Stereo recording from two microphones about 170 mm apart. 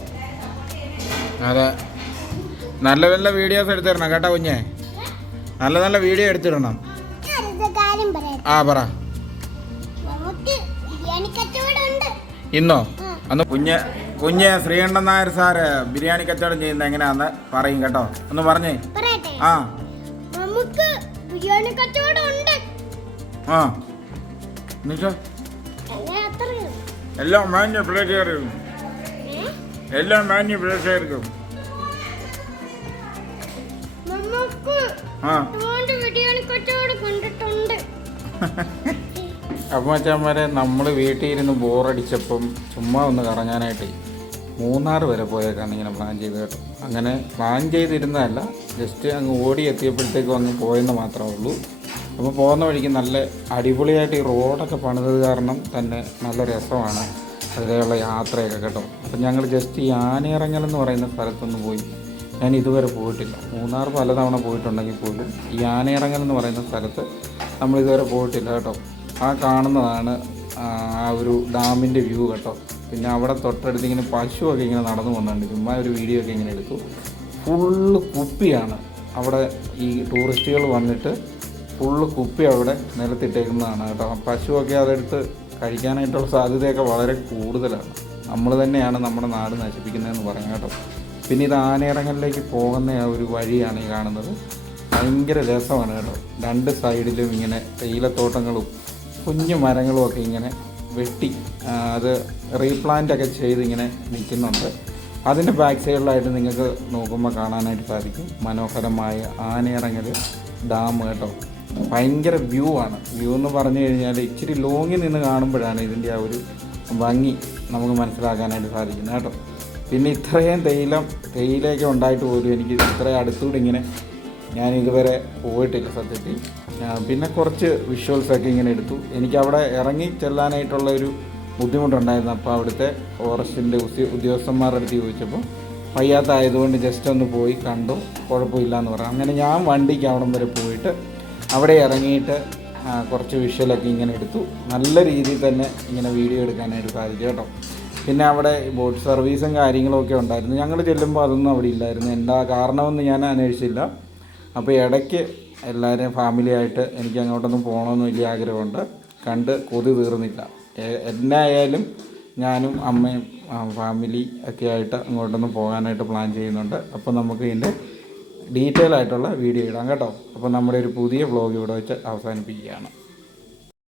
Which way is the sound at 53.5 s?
15° right (ahead or behind).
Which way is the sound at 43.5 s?
Centre (ahead or behind).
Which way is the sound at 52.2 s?
5° right (ahead or behind).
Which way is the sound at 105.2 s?
5° right (ahead or behind).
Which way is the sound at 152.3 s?
10° right (ahead or behind).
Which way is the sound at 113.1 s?
Centre (ahead or behind).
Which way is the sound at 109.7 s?
Centre (ahead or behind).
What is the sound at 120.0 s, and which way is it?
Speech, centre (ahead or behind).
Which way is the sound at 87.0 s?
5° right (ahead or behind).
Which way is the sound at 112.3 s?
10° right (ahead or behind).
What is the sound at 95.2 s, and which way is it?
Speech, 10° right (ahead or behind).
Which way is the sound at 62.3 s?
10° right (ahead or behind).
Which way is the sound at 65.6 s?
5° right (ahead or behind).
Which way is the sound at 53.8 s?
5° right (ahead or behind).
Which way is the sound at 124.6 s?
15° right (ahead or behind).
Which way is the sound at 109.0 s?
20° right (ahead or behind).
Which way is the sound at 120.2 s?
10° right (ahead or behind).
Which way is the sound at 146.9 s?
10° right (ahead or behind).